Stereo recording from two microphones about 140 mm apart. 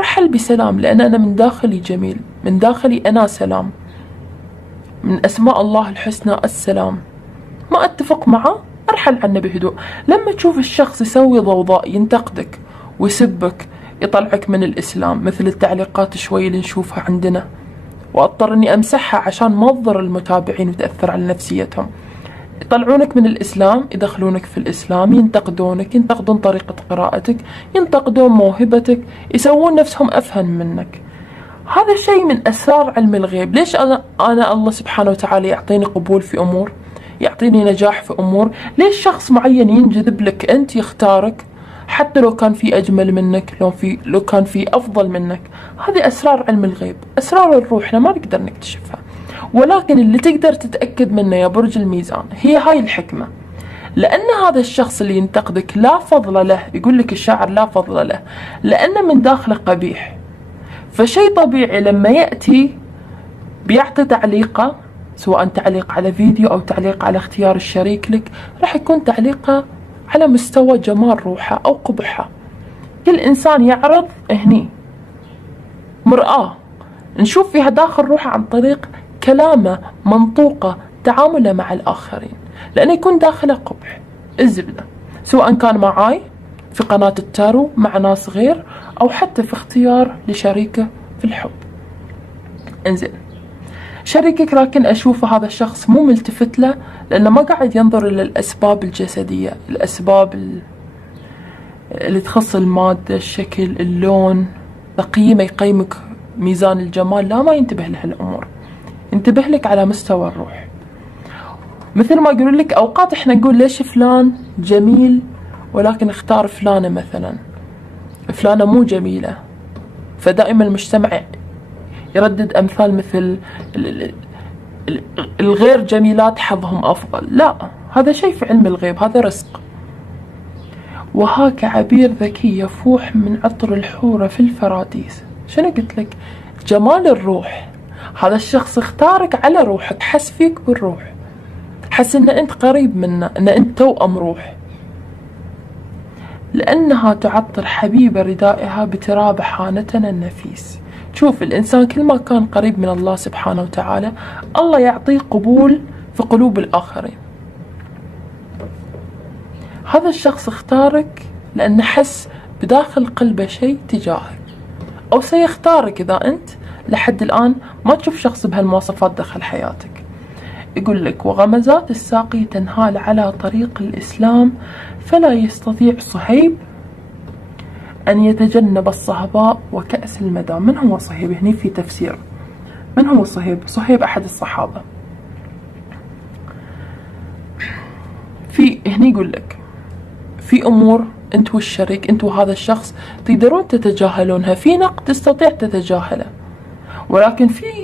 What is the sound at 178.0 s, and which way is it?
Speech, 10° right (ahead or behind).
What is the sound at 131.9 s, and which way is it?
A woman's voice, 5° right (ahead or behind).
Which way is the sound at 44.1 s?
Centre (ahead or behind).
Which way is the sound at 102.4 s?
Centre (ahead or behind).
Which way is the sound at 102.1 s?
10° right (ahead or behind).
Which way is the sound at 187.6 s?
Centre (ahead or behind).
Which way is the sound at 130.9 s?
10° right (ahead or behind).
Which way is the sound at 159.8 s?
5° right (ahead or behind).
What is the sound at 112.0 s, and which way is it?
Speech, 5° right (ahead or behind).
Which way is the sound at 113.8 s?
15° left (ahead or behind).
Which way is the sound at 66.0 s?
5° right (ahead or behind).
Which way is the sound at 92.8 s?
5° right (ahead or behind).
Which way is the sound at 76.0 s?
Centre (ahead or behind).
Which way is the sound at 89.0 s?
10° right (ahead or behind).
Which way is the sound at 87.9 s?
5° right (ahead or behind).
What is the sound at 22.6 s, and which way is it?
Speech, 5° right (ahead or behind).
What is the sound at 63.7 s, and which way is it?
A woman's voice, 5° right (ahead or behind).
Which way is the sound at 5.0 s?
5° right (ahead or behind).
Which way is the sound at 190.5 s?
Centre (ahead or behind).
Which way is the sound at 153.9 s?
Centre (ahead or behind).